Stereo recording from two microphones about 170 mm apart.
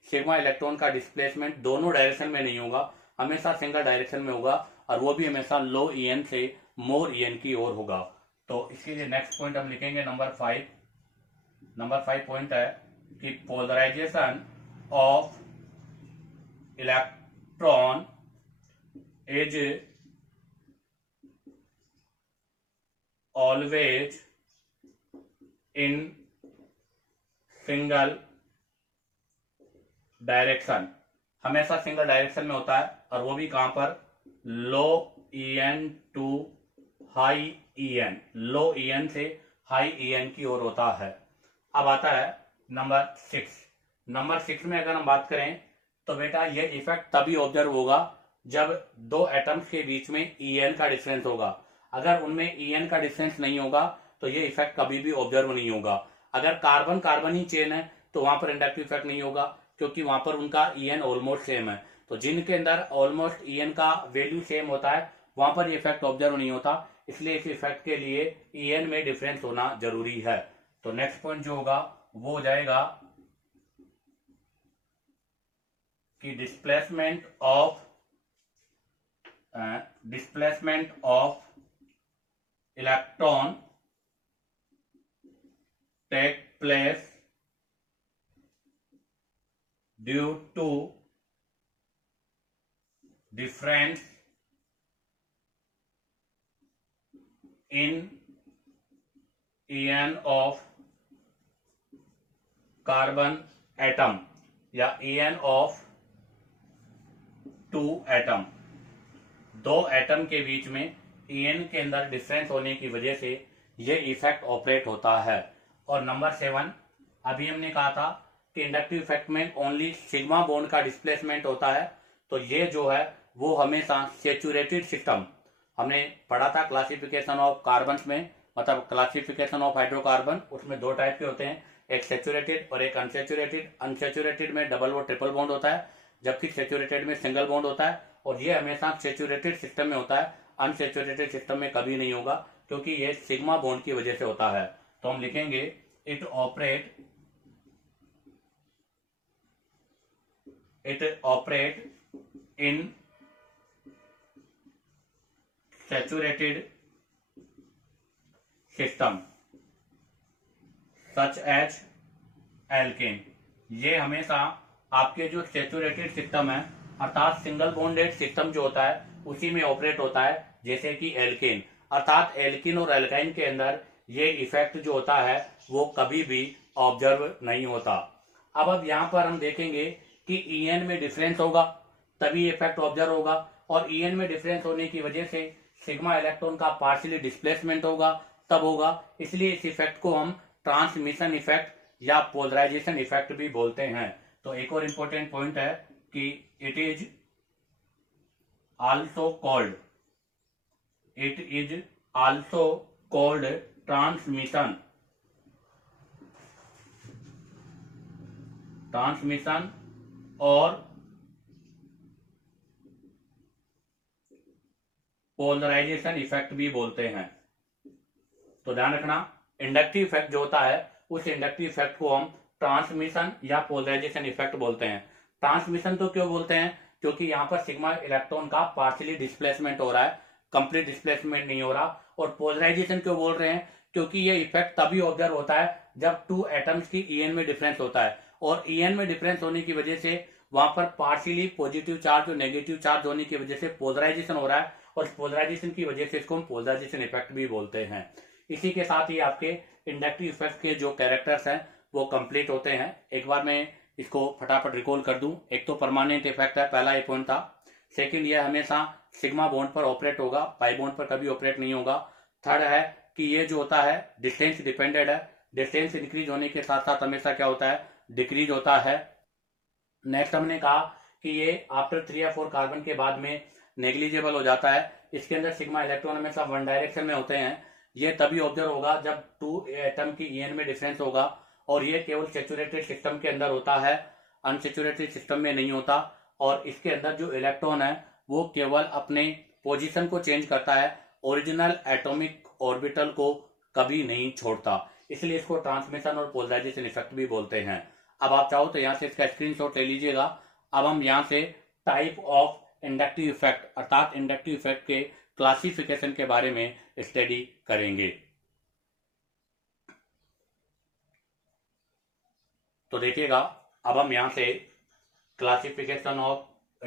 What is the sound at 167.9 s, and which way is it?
A man's voice, 20° left (ahead or behind).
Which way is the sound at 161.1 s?
10° right (ahead or behind).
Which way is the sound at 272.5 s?
15° left (ahead or behind).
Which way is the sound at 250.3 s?
20° left (ahead or behind).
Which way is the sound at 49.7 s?
25° left (ahead or behind).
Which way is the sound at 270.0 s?
20° left (ahead or behind).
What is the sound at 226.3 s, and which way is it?
Speech, 20° left (ahead or behind).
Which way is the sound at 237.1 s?
25° left (ahead or behind).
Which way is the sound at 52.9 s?
25° left (ahead or behind).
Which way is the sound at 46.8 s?
20° left (ahead or behind).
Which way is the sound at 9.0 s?
15° left (ahead or behind).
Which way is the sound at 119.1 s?
15° left (ahead or behind).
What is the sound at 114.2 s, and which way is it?
Speech, 25° left (ahead or behind).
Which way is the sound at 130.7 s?
15° left (ahead or behind).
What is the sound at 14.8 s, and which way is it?
Speech, 15° left (ahead or behind).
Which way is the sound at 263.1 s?
20° left (ahead or behind).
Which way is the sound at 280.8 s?
25° left (ahead or behind).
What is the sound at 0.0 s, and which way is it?
Speech, 25° left (ahead or behind).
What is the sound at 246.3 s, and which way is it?
Speech, 20° left (ahead or behind).